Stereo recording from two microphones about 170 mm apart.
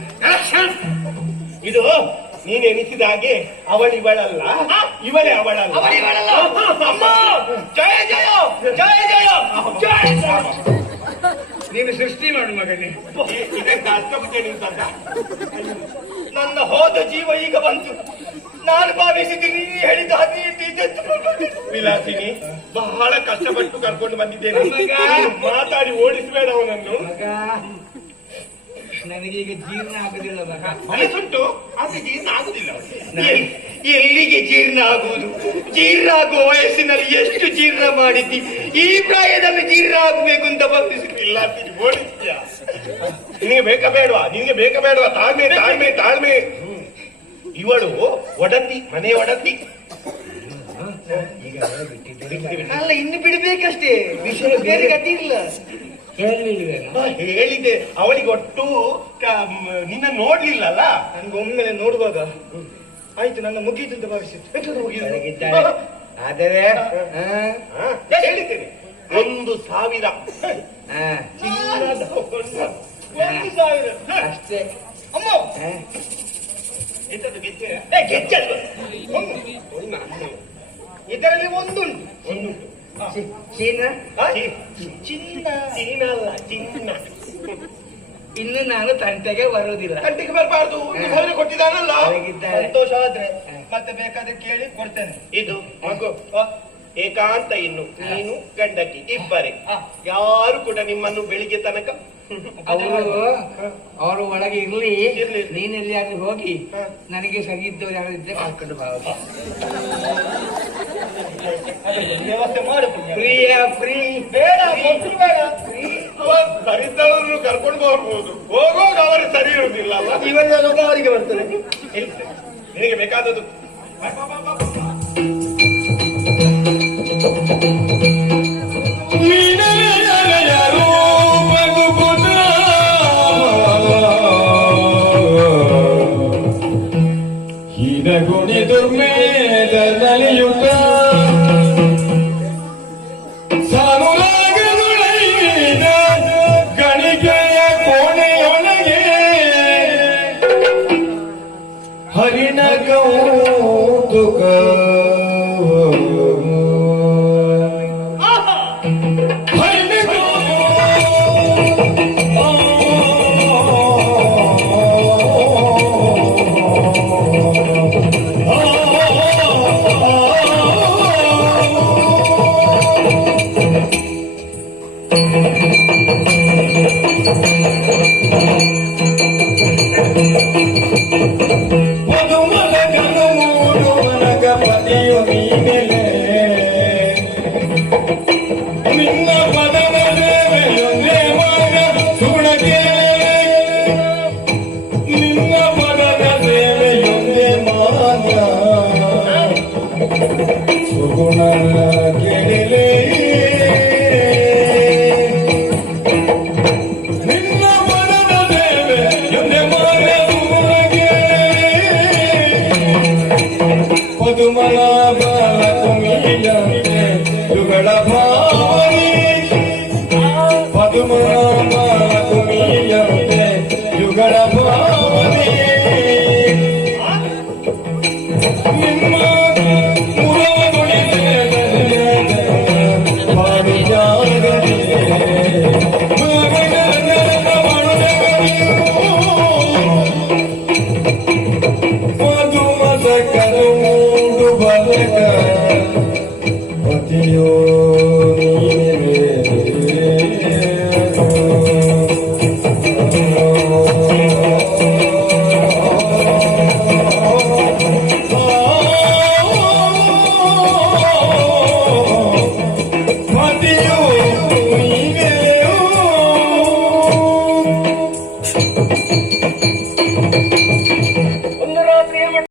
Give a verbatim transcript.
ಇದು ನೀನ್ ಎನಿಸಿದ ಹಾಗೆ ಅವಳಿವಳಲ್ಲ, ಇವಳೇ ಅವಳಲ್ಲ. ಅವಳಿವಳಲ್ಲ. ಜಯ ಜಯ ಜಯ ಜಯ ಜಯ. ನೀನು ಸೃಷ್ಟಿ ಮಾಡು ಮಗನೇ. ಇದಕ್ಕೆ ಅರ್ಥಕ್ಕೆ ನಿಂತಲ್ಲ. ನನ್ನ ಹೋದ ಜೀವ ಈಗ ಬಂತು. ನಾನು ಭಾವಿಸಿದ್ದೀನಿ ನೀನು ಹೇಳಿದ ಹಾಗೆ ವಿಲಾಸಿನಿ. ಬಹಳ ಕಷ್ಟಪಟ್ಟು ಕರ್ಕೊಂಡು ಬಂದಿದ್ದೇನೆ. ಮಾತಾಡಿ ಓಡಿಸಬೇಡ ಅವನನ್ನು. ನನಗೀಗ ಜೀರ್ಣ ಆಗುದಿಲ್ಲ ಮಗ. ಮನಸ್ಸುಂಟು ಆದ್ರೆ ಜೀರ್ಣ ಆಗುದಿಲ್ಲ. ಎಲ್ಲಿಗೆ ಜೀರ್ಣ ಆಗುವುದು? ಜೀರ್ಣ ಆಗುವ ವಯಸ್ಸಿನಲ್ಲಿ ಎಷ್ಟು ಜೀರ್ಣ ಮಾಡಿದ್ದಿ, ಈ ಪ್ರಾಯದಲ್ಲಿ ಜೀರ್ಣ ಆಗಬೇಕು ಅಂತ ಭಾವಿಸುತ್ತಿಲ್ಲ. ಓಡಿಸ್ತೀಯ? ನಿನಗೆ ಬೇಕಾ ಬೇಡವಾ? ನಿನಗೆ ಬೇಕಾ ಬೇಡವಾ? ತಾಳ್ಮೆ ತಾಳ್ಮೆ ತಾಳ್ಮೆ. ಇವಳು ಒಡತಿ, ಮನೆ ಒಡತಿ. ಅಲ್ಲ, ಇನ್ನು ಬಿಡಬೇಕಷ್ಟೇ. ವಿಷಯ ಬೇರೆ ಗತಿ ಇಲ್ಲ. ಹೇಳಿದೆ ಅವಳಿಗೆ. ಒಟ್ಟು ನಿನ್ನ ನೋಡ್ಲಿಲ್ಲಲ್ಲ. ನನ್ಗೆ ಒಮ್ಮೆಲೆ ನೋಡುವಾಗ ಆಯ್ತು, ನನ್ನ ಮುಗೀತು ಅಂತ ಭಾವಿಸಿದ್ದು. ಆದರೆ ಹೇಳಿದ್ದೇನೆ, ಒಂದು ಸಾವಿರ ಒಂದು ಸಾವಿರ ಅಷ್ಟೇ. ಅಮ್ಮ ಎಂತದ್ದು ಗೆಜ್ಜೆ? ಗೆಜ್ಜೆ ಇದರಲ್ಲಿ ಒಂದುಂಟು. ಒಂದುಂಟು ಚಿನ್ನ ಚಿನ್ನ ಚಿನ್ನ ಅಲ್ಲ, ಚಿನ್ನ. ಇನ್ನು ನಾನು ತಂಟೆಗೆ ಬರುವುದಿಲ್ಲ. ತಂಟೆಗೆ ಬರಬಾರ್ದು. ಸಾವಿರ ಕೊಟ್ಟಿದ್ದಾನಲ್ಲ, ಸಂತೋಷ ಆದ್ರೆ ಮತ್ತೆ ಬೇಕಾದ್ರೆ ಕೇಳಿ ಕೊಡ್ತೇನೆ. ಇದು ಮಗು ಏಕಾಂತ. ಇನ್ನು ನೀನು ಗಂಡಕಿ ಇಬ್ಬರೇ. ಯಾರು ಕೂಡ ನಿಮ್ಮನ್ನು ಬೆಳಿಗ್ಗೆ ತನಕ ಅವರು ಅವರು ಒಳಗೆ ಇರ್ಲಿ. ನೀನೆಲ್ಲಿ ಆದ್ರೂ ಹೋಗಿ ನನಗೆ ಸರಿ ಇದ್ದವ್ರು ಯಾರಿದ್ದೆ ಮಾಡ್ಕೊಂಡು ಬಾ. ವ್ಯವಸ್ಥೆ ಮಾಡು. ಫ್ರೀಯ ಫ್ರೀ ಬೇಡ, ಬೇಡ. ಸರಿದ್ದವರನ್ನು ಕರ್ಕೊಂಡು ಬರ್ಬೋದು. ಹೋಗುವಾಗ ಅವರು ಸರಿ ಇರುವುದಿಲ್ಲ ಅಲ್ಲ. ಇವೆಲ್ಲ ಅವರಿಗೆ ಬರ್ತದೆ. ನಿನಗೆ ಬೇಕಾದದ್ದು ಗುಣಿ ದುರ್ಮೇದ ನಲಿಯುತ್ತ ಸಾನುರಾಗಗಳೈದ ಗಣಿಕೆಯ ಕೋಣೆಯೊಳಗೆ ಹರಿಣ ಕೌತುಕ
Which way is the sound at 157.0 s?
50° right (ahead or behind).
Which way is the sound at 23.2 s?
50° right (ahead or behind).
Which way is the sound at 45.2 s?
45° right (ahead or behind).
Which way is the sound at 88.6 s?
55° right (ahead or behind).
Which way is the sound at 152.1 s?
50° right (ahead or behind).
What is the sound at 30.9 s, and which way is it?
A man's voice, 50° right (ahead or behind).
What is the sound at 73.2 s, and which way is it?
A woman's voice, 50° right (ahead or behind).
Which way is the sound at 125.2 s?
55° right (ahead or behind).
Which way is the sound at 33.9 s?
50° right (ahead or behind).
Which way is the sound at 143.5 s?
50° right (ahead or behind).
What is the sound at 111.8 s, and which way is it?
A man's voice, 40° right (ahead or behind).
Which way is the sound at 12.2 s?
55° right (ahead or behind).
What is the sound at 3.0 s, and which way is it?
A man's voice, 45° right (ahead or behind).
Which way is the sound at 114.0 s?
50° right (ahead or behind).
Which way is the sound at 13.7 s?
50° right (ahead or behind).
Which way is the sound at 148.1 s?
50° right (ahead or behind).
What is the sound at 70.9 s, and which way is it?
A woman's voice, 50° right (ahead or behind).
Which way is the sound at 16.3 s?
50° right (ahead or behind).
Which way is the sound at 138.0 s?
50° right (ahead or behind).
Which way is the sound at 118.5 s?
50° right (ahead or behind).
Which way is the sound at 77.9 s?
50° right (ahead or behind).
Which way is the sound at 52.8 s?
50° right (ahead or behind).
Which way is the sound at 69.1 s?
50° right (ahead or behind).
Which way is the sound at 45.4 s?
50° right (ahead or behind).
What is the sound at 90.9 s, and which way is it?
A man's voice, 50° right (ahead or behind).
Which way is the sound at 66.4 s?
50° right (ahead or behind).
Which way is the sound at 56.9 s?
50° right (ahead or behind).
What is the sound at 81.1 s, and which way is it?
A woman's voice, 50° right (ahead or behind).